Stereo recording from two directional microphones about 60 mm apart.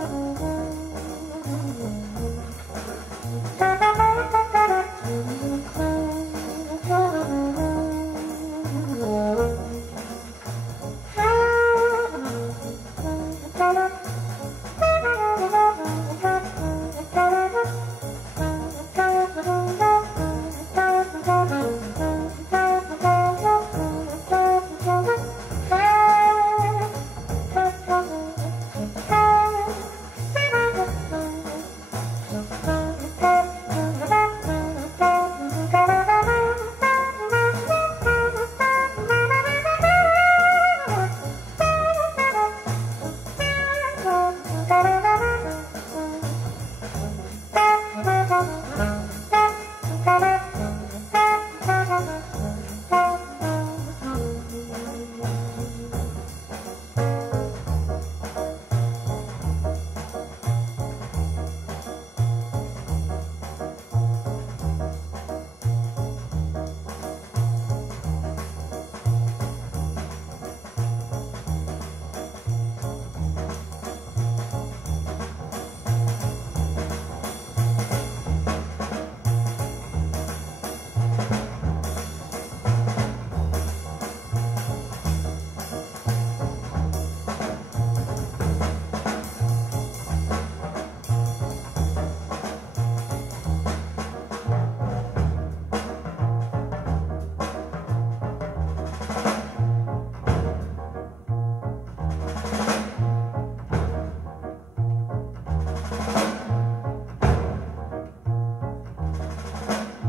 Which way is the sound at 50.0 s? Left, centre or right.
Centre.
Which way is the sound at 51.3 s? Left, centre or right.
Centre.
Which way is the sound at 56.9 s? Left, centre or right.
Centre.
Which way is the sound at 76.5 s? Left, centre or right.
Left.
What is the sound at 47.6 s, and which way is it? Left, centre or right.
Brass instrument, centre.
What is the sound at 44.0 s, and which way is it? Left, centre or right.
Brass instrument, centre.